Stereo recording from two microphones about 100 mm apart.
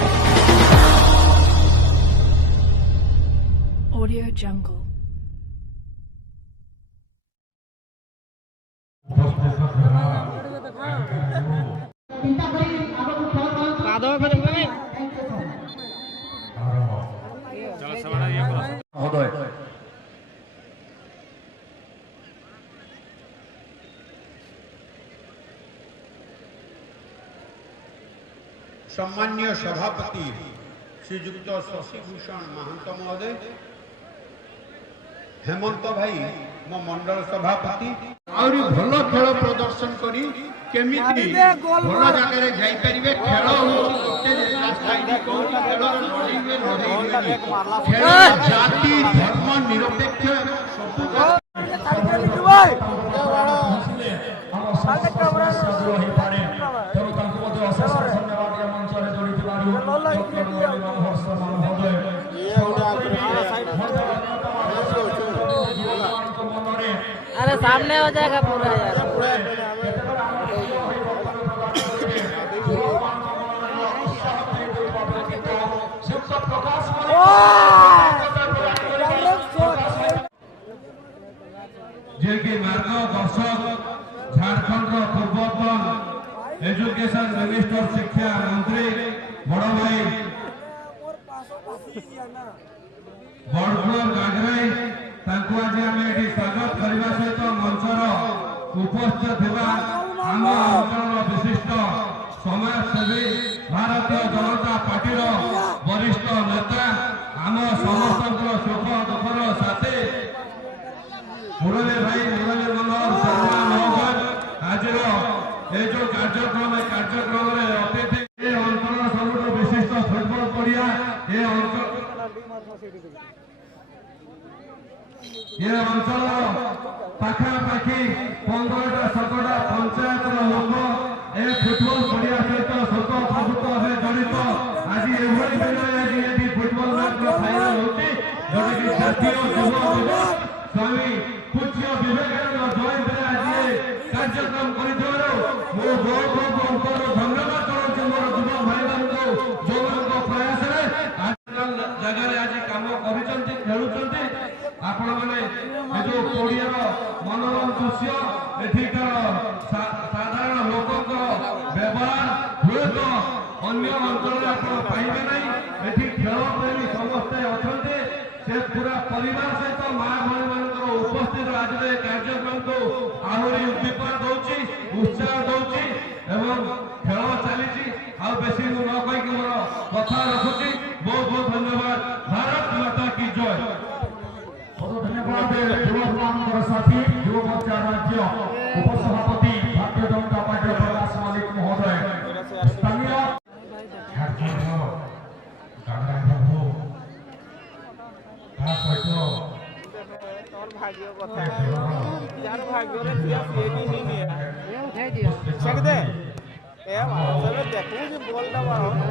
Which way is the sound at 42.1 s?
30° right (ahead or behind).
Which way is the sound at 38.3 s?
25° right (ahead or behind).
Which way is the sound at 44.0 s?
60° left (ahead or behind).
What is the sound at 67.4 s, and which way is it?
Speech, 15° left (ahead or behind).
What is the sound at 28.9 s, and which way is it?
A man's voice, 20° right (ahead or behind).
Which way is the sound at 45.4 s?
55° left (ahead or behind).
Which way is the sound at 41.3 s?
45° right (ahead or behind).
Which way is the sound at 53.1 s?
50° left (ahead or behind).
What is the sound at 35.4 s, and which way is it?
A man's voice, 20° right (ahead or behind).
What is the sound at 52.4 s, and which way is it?
A man's voice, 45° left (ahead or behind).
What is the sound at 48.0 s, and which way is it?
A man's voice, 20° left (ahead or behind).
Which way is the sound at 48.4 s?
25° right (ahead or behind).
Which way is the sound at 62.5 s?
55° left (ahead or behind).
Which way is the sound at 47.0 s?
45° left (ahead or behind).